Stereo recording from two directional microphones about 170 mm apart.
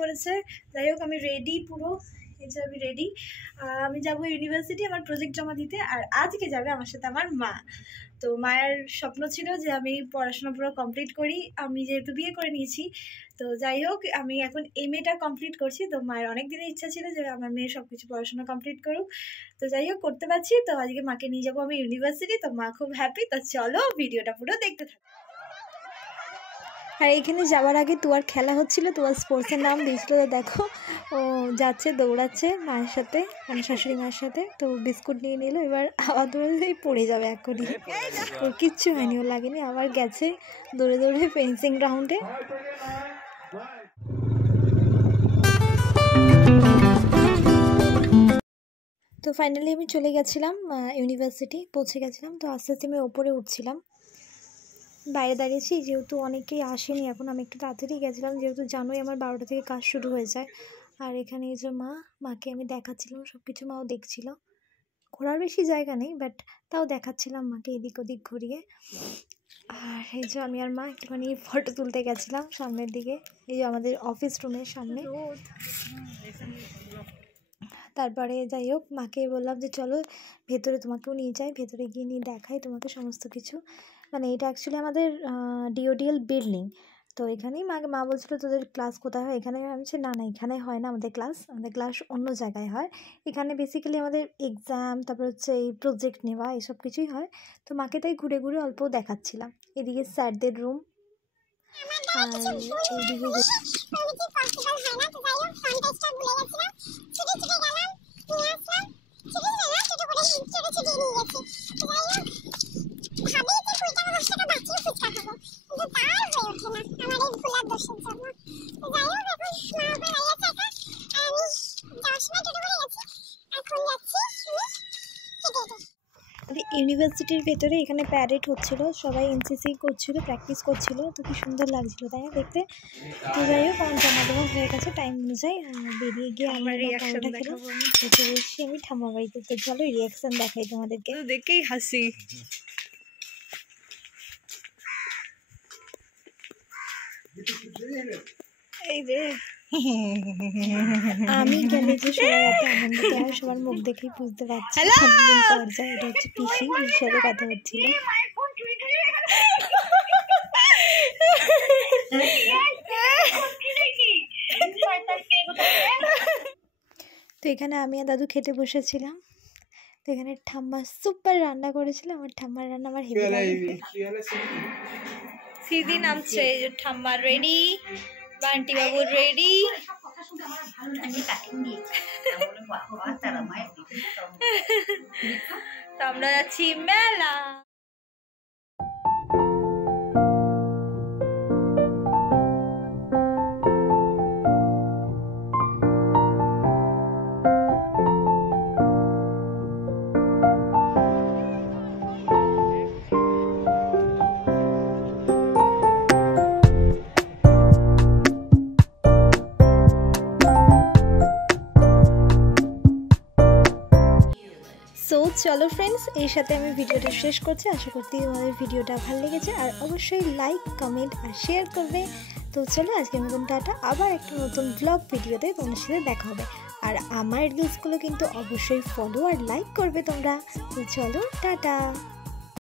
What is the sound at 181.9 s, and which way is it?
Music, 30° right (ahead or behind).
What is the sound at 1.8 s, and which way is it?
A woman's voice, 30° left (ahead or behind).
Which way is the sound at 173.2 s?
65° right (ahead or behind).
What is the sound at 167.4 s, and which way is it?
Speech, 45° left (ahead or behind).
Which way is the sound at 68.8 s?
10° left (ahead or behind).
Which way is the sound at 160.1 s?
40° right (ahead or behind).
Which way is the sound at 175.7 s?
10° right (ahead or behind).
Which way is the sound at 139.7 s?
40° left (ahead or behind).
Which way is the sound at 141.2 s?
10° right (ahead or behind).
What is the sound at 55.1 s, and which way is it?
A woman's voice, 20° left (ahead or behind).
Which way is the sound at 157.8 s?
15° right (ahead or behind).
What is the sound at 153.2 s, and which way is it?
Speech, 40° left (ahead or behind).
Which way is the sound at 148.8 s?
5° right (ahead or behind).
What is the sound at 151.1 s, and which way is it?
Speech, 50° left (ahead or behind).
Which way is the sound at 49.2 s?
30° left (ahead or behind).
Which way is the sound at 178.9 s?
40° right (ahead or behind).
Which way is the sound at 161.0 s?
15° right (ahead or behind).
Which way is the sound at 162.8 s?
5° right (ahead or behind).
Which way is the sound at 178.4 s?
40° right (ahead or behind).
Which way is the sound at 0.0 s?
10° right (ahead or behind).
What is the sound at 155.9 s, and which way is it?
Speech, 35° left (ahead or behind).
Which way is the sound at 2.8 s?
Centre (ahead or behind).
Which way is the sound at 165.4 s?
10° right (ahead or behind).